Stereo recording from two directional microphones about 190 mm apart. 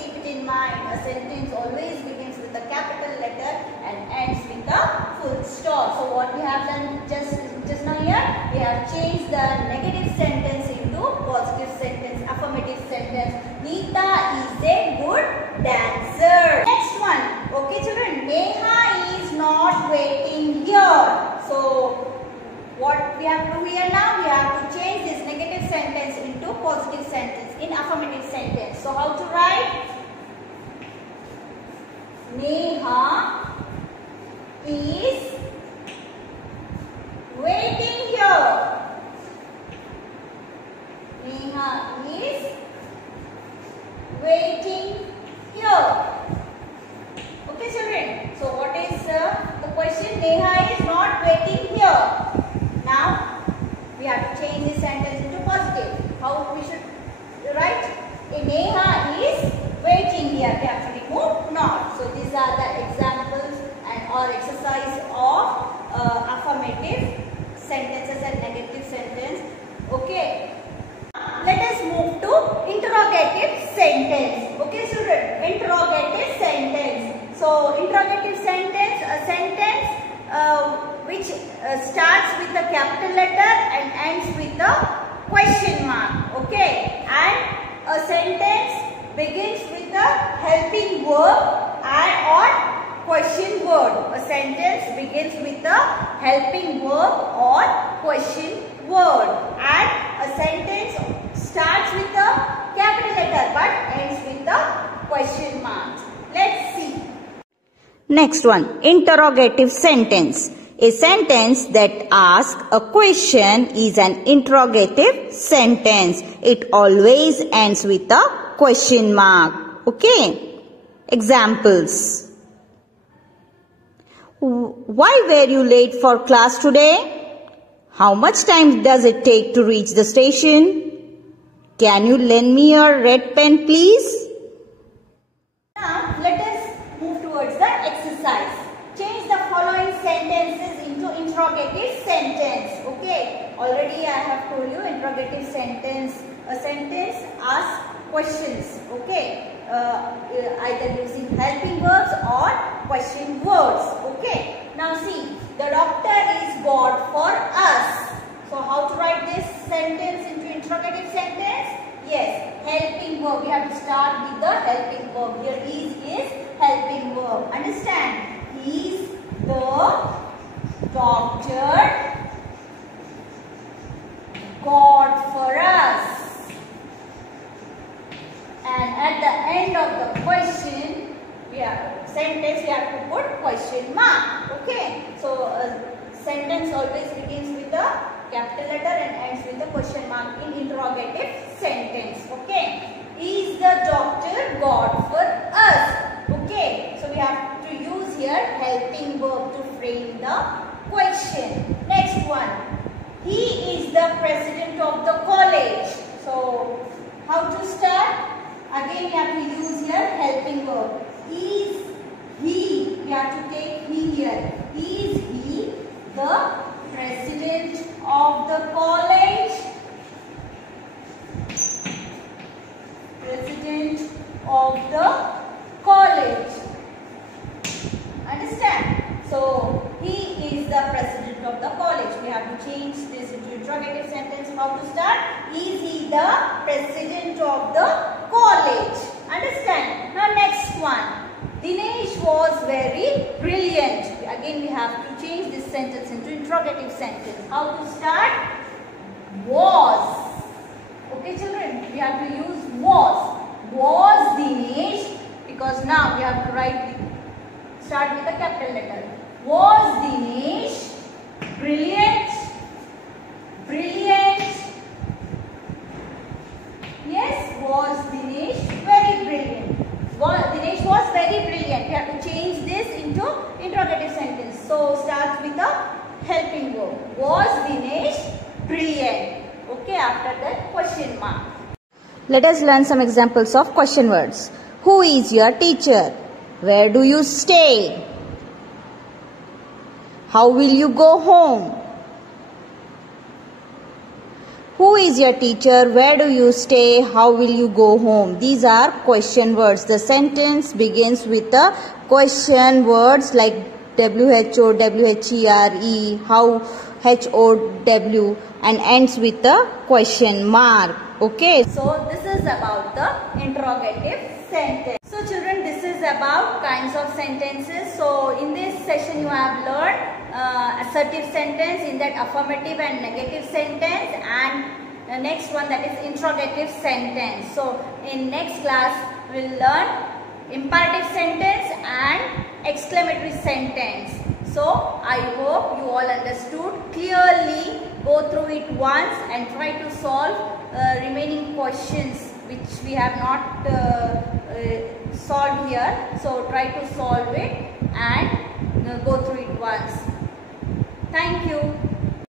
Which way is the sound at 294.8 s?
20° right (ahead or behind).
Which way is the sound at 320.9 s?
5° right (ahead or behind).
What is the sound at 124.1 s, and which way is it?
A woman's voice, 15° right (ahead or behind).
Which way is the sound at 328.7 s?
5° right (ahead or behind).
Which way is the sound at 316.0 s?
Centre (ahead or behind).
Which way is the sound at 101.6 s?
15° right (ahead or behind).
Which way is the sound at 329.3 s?
Centre (ahead or behind).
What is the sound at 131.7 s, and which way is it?
A woman's voice, 20° right (ahead or behind).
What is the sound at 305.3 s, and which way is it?
A woman's voice, 25° right (ahead or behind).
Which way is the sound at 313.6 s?
10° right (ahead or behind).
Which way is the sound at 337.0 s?
Centre (ahead or behind).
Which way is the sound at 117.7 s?
15° right (ahead or behind).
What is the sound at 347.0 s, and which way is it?
A woman's voice, centre (ahead or behind).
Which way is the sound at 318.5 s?
Centre (ahead or behind).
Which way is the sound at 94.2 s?
10° right (ahead or behind).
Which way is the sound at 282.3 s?
15° right (ahead or behind).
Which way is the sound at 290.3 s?
20° right (ahead or behind).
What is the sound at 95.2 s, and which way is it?
A woman's voice, 10° right (ahead or behind).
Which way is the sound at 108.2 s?
15° right (ahead or behind).